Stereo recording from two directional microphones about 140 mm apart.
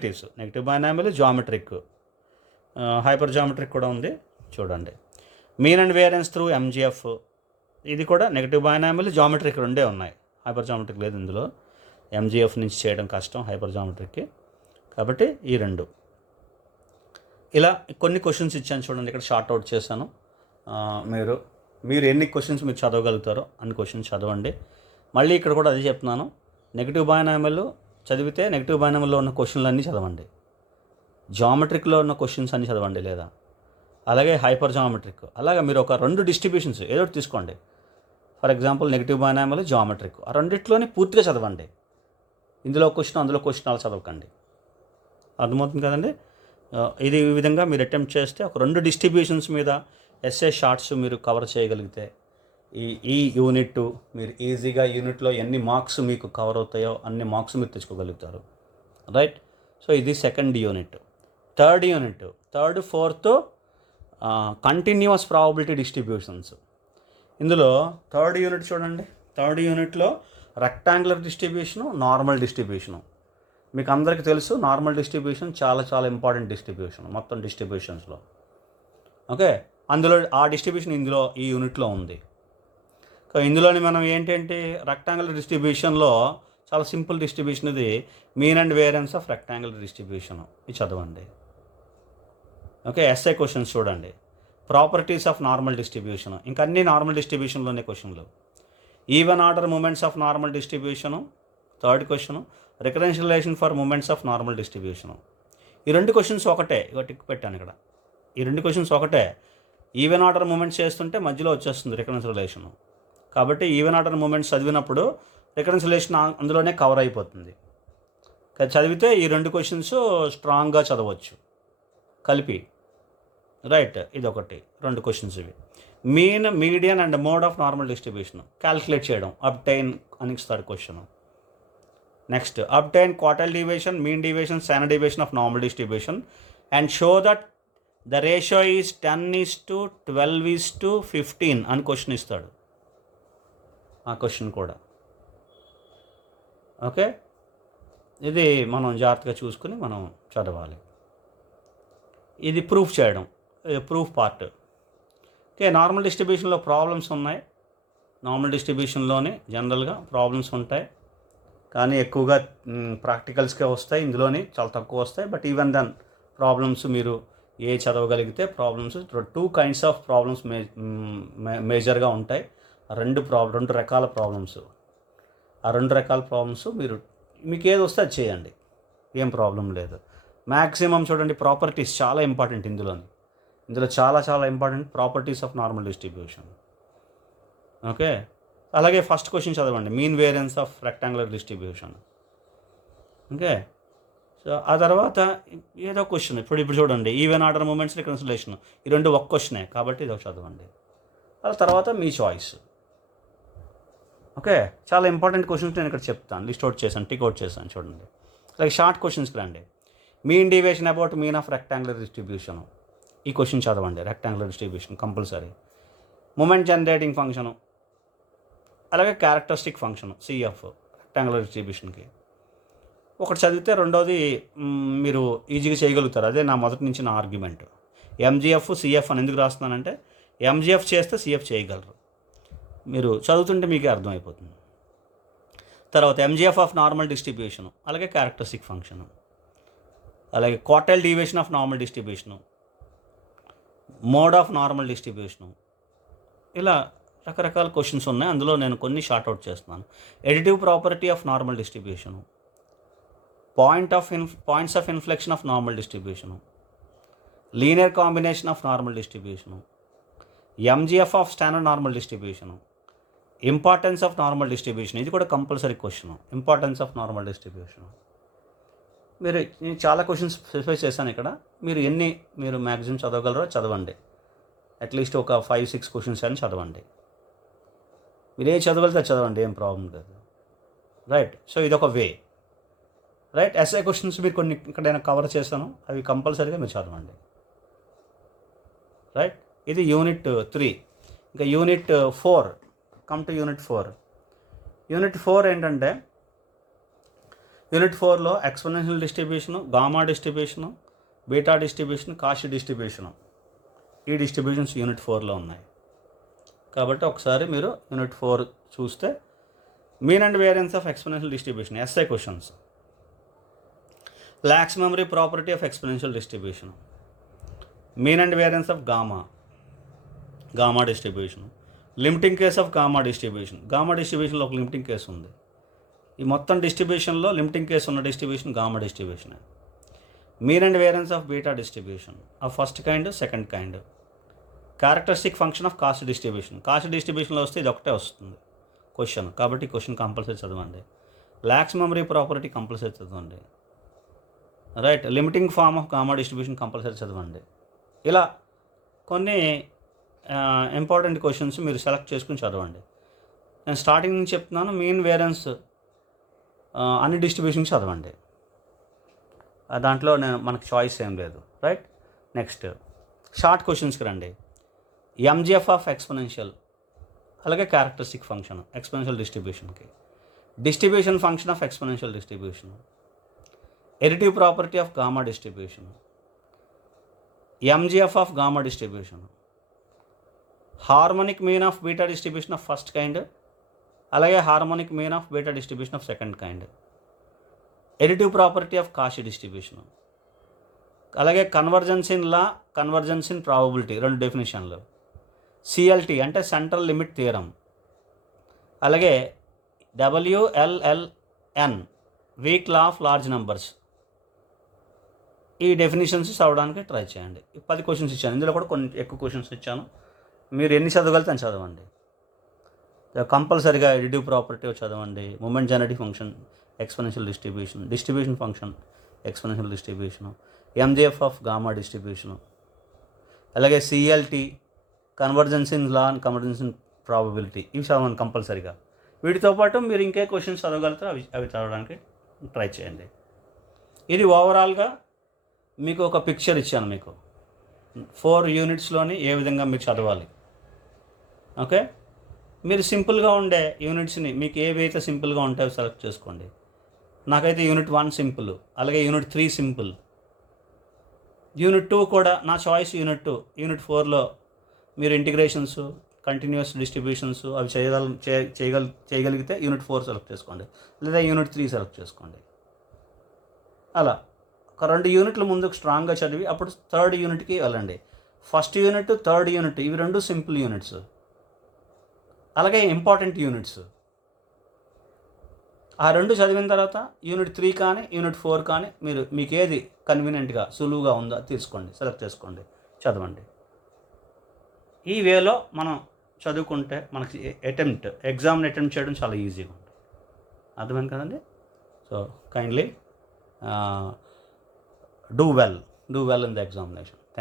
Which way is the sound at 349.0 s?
45° right (ahead or behind).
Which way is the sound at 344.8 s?
50° right (ahead or behind).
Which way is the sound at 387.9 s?
40° right (ahead or behind).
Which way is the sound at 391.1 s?
40° right (ahead or behind).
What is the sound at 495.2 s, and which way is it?
A man's voice, 30° right (ahead or behind).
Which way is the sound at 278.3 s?
40° right (ahead or behind).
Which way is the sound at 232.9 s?
50° right (ahead or behind).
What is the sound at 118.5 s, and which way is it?
Speech, 40° right (ahead or behind).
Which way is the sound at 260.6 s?
45° right (ahead or behind).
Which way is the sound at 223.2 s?
45° right (ahead or behind).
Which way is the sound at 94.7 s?
45° right (ahead or behind).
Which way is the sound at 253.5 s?
40° right (ahead or behind).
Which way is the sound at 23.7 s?
50° right (ahead or behind).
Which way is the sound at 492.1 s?
40° right (ahead or behind).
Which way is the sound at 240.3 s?
50° right (ahead or behind).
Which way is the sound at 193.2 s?
40° right (ahead or behind).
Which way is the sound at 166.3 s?
35° right (ahead or behind).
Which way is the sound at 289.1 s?
40° right (ahead or behind).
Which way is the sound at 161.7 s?
30° right (ahead or behind).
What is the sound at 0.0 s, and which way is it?
A man's voice, 50° right (ahead or behind).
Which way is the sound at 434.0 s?
40° right (ahead or behind).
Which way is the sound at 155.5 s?
45° right (ahead or behind).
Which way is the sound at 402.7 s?
40° right (ahead or behind).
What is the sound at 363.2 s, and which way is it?
Speech, 30° right (ahead or behind).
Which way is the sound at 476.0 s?
30° right (ahead or behind).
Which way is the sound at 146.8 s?
40° right (ahead or behind).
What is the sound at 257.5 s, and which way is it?
A man's voice, 45° right (ahead or behind).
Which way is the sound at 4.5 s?
50° right (ahead or behind).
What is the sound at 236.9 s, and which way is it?
A man's voice, 50° right (ahead or behind).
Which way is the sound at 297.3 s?
25° right (ahead or behind).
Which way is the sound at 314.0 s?
55° right (ahead or behind).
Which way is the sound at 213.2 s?
40° right (ahead or behind).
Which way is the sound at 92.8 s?
45° right (ahead or behind).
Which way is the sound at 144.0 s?
35° right (ahead or behind).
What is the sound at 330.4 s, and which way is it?
Speech, 45° right (ahead or behind).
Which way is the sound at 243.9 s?
50° right (ahead or behind).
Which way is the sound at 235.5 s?
55° right (ahead or behind).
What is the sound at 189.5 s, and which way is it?
Speech, 45° right (ahead or behind).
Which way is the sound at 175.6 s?
35° right (ahead or behind).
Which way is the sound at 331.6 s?
45° right (ahead or behind).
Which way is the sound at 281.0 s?
35° right (ahead or behind).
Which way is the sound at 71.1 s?
40° right (ahead or behind).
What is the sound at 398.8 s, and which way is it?
A man's voice, 40° right (ahead or behind).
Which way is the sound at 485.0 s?
10° right (ahead or behind).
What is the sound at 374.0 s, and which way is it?
Speech, 40° right (ahead or behind).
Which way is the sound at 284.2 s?
40° right (ahead or behind).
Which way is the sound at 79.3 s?
40° right (ahead or behind).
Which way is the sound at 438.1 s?
45° right (ahead or behind).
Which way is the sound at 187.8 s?
40° right (ahead or behind).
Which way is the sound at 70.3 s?
40° right (ahead or behind).